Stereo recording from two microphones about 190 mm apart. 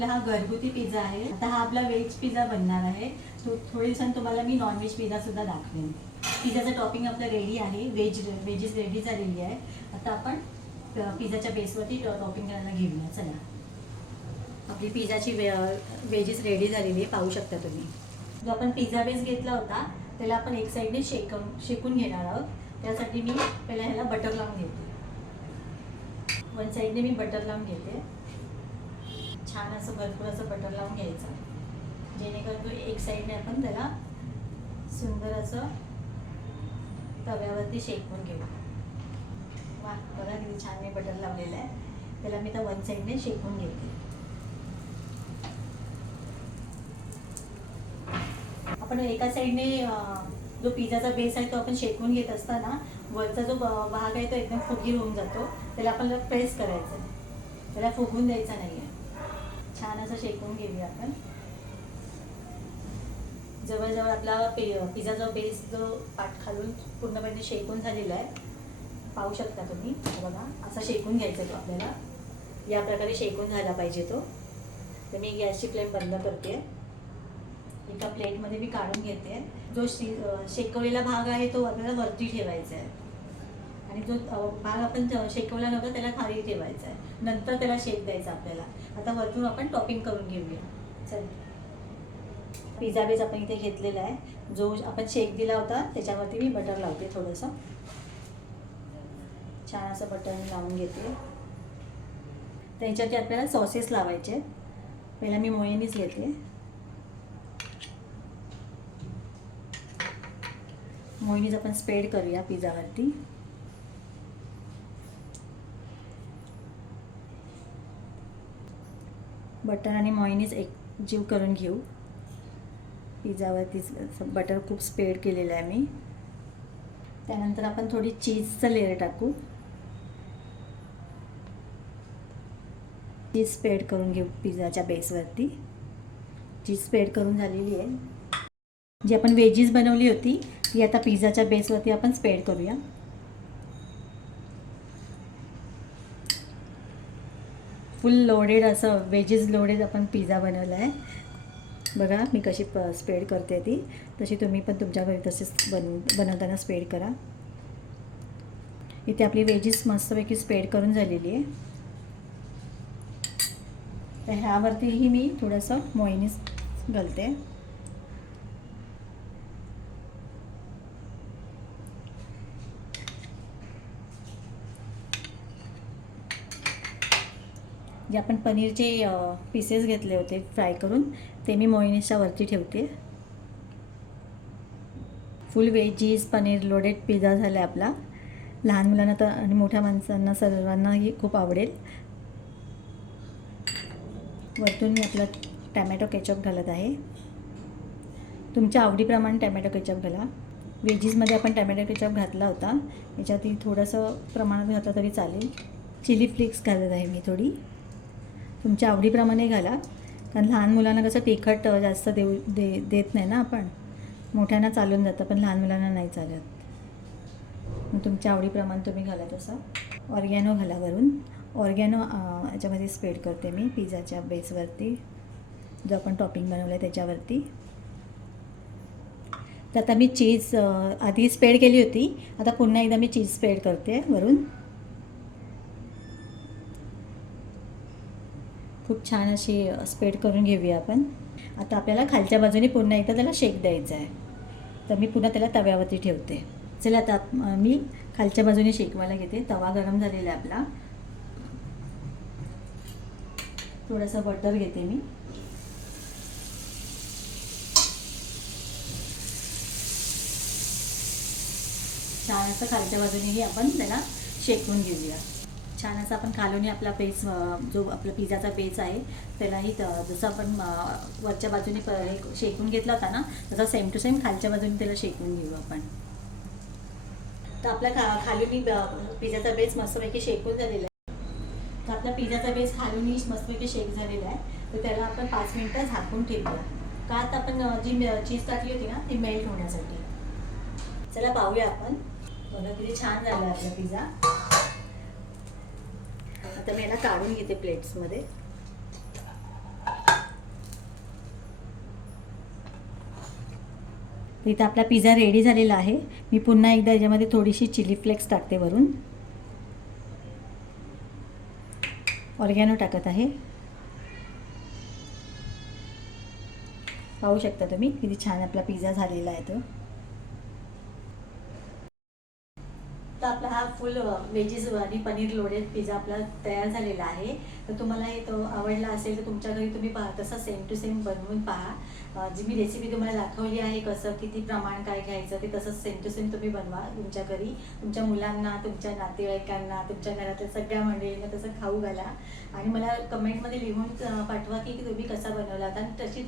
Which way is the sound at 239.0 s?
55° left (ahead or behind).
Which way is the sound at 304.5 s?
55° left (ahead or behind).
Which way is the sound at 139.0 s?
65° left (ahead or behind).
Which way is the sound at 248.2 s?
60° left (ahead or behind).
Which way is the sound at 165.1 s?
50° left (ahead or behind).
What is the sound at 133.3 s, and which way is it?
A woman's voice, 40° left (ahead or behind).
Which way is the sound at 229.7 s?
55° left (ahead or behind).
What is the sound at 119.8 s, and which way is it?
A woman's voice, 65° left (ahead or behind).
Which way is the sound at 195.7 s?
60° left (ahead or behind).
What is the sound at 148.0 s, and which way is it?
A woman's voice, 60° left (ahead or behind).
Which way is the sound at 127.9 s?
60° left (ahead or behind).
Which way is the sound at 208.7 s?
60° left (ahead or behind).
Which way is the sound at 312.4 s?
55° left (ahead or behind).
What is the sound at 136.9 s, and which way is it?
A woman's voice, 45° left (ahead or behind).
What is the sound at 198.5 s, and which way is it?
A woman's voice, 60° left (ahead or behind).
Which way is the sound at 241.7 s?
60° left (ahead or behind).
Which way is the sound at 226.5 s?
60° left (ahead or behind).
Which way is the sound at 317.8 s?
50° left (ahead or behind).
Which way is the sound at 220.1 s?
60° left (ahead or behind).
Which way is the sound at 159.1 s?
55° left (ahead or behind).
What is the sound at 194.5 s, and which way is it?
Dishes, 10° left (ahead or behind).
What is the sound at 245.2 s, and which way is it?
A woman's voice, 50° left (ahead or behind).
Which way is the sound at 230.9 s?
55° left (ahead or behind).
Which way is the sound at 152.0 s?
50° left (ahead or behind).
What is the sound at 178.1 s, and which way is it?
A woman's voice, 50° left (ahead or behind).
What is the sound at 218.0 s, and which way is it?
A woman's voice, 60° left (ahead or behind).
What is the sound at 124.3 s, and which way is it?
A woman's voice, 60° left (ahead or behind).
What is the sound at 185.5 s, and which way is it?
A woman's voice, 60° left (ahead or behind).